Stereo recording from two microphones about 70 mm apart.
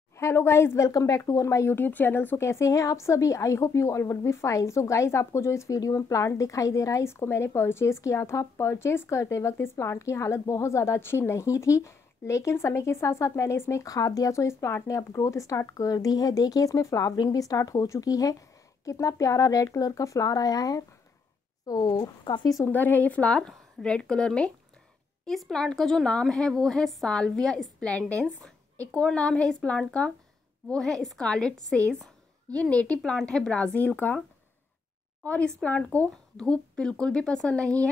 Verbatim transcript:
Hello guys, welcome back to on my YouTube channel. सो कैसे हैं आप सभी? I hope you all would be fine. So guys, आपको जो इस वीडियो में प्लांट दिखाई दे रहा है, इसको मैंने परचेज़ किया था। परचेज़ करते वक्त इस प्लांट की हालत बहुत ज़्यादा अच्छी नहीं थी, लेकिन समय के साथ साथ मैंने इसमें खाद दिया तो इस प्लांट ने अब ग्रोथ स्टार्ट कर दी है। देखिए, इसमें फ्लावरिंग भी स्टार्ट हो चुकी है। कितना प्यारा रेड कलर का फ्लावर आया है। तो काफ़ी सुंदर है ये फ्लावर रेड कलर में। इस प्लांट का जो नाम है वो है साल्विया स्प्लेंडेंस। एक और नाम है इस प्लांट का, वो है स्कारलेट सेज। ये नेटिव प्लांट है ब्राज़ील का और इस प्लांट को धूप बिल्कुल भी पसंद नहीं है।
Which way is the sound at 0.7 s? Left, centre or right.
Left.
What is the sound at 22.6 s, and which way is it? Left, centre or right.
A woman's voice, left.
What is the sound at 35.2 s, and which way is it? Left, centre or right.
A woman's voice, left.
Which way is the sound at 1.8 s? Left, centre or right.
Left.